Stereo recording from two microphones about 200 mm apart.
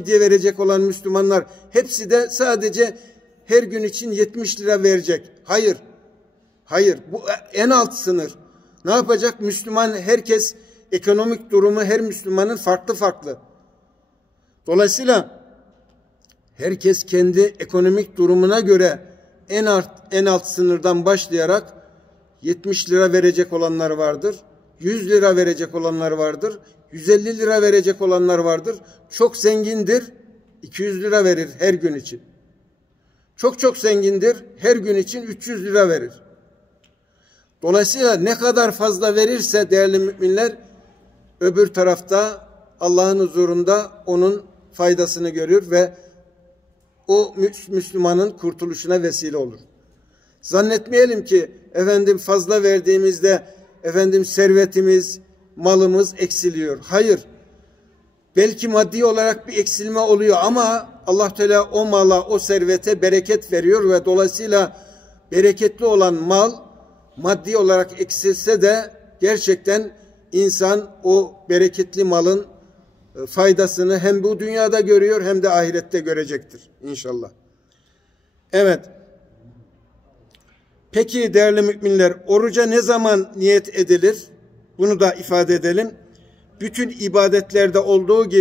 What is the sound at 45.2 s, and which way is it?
Speech, 5° right (ahead or behind).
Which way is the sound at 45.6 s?
25° right (ahead or behind).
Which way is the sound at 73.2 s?
25° right (ahead or behind).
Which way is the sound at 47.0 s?
25° right (ahead or behind).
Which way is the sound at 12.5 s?
25° right (ahead or behind).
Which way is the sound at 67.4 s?
5° right (ahead or behind).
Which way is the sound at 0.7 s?
10° right (ahead or behind).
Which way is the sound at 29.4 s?
10° right (ahead or behind).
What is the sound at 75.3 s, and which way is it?
A man's voice, 25° right (ahead or behind).